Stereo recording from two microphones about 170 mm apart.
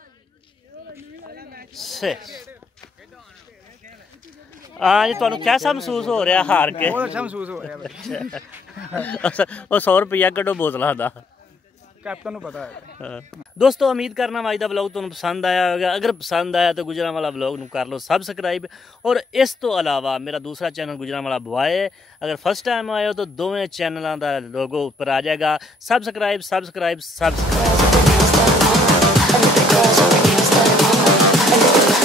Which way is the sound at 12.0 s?
5° right (ahead or behind).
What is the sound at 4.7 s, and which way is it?
Speech, 5° right (ahead or behind).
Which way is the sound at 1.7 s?
Centre (ahead or behind).